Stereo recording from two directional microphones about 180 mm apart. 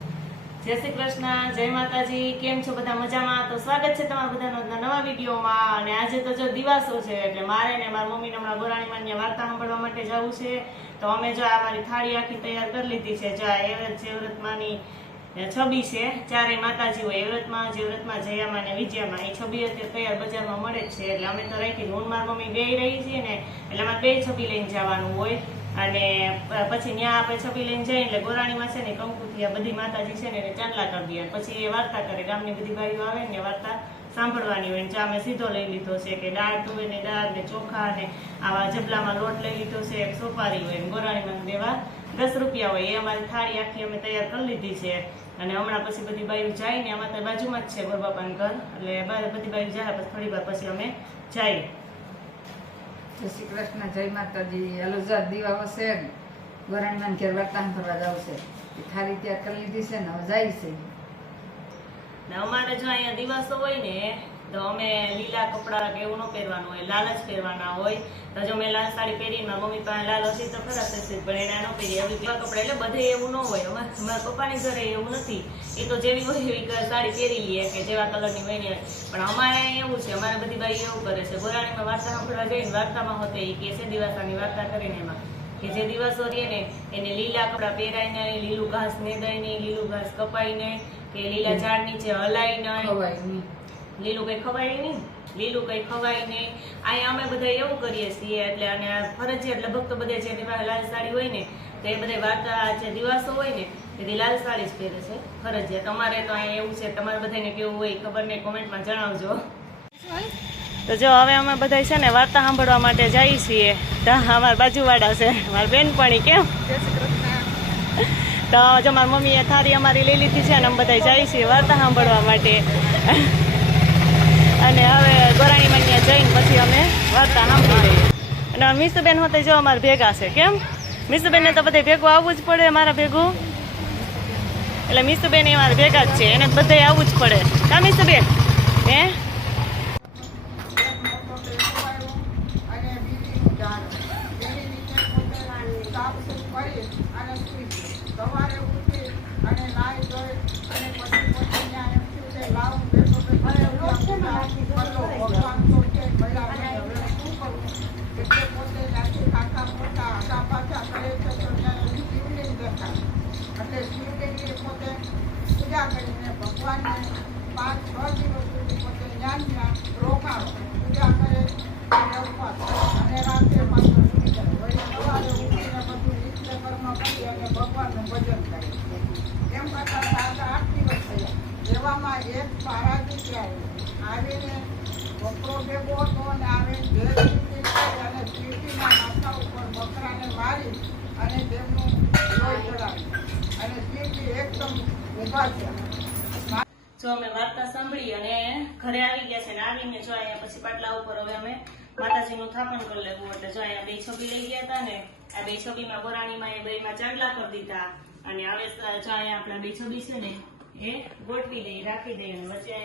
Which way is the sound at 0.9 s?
Centre (ahead or behind).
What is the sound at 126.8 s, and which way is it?
Speech, 20° left (ahead or behind).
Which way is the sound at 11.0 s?
Centre (ahead or behind).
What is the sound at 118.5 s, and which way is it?
Speech, 25° left (ahead or behind).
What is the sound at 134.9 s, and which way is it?
Speech, 5° left (ahead or behind).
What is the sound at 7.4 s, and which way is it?
Music, centre (ahead or behind).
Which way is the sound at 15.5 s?
Centre (ahead or behind).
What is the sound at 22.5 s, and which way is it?
Music, centre (ahead or behind).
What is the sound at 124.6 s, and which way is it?
Speech, 15° left (ahead or behind).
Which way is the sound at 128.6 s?
10° left (ahead or behind).